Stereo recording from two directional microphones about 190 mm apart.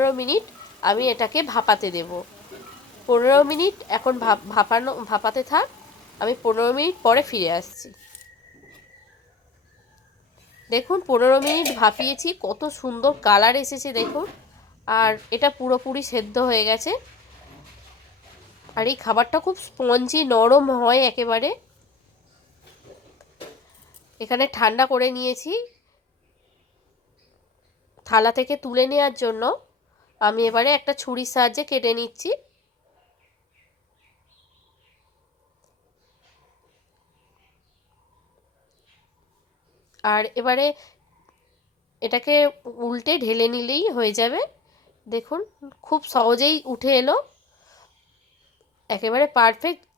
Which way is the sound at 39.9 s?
20° left (ahead or behind).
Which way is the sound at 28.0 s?
15° left (ahead or behind).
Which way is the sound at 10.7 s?
15° left (ahead or behind).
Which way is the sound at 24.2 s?
15° left (ahead or behind).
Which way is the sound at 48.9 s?
20° left (ahead or behind).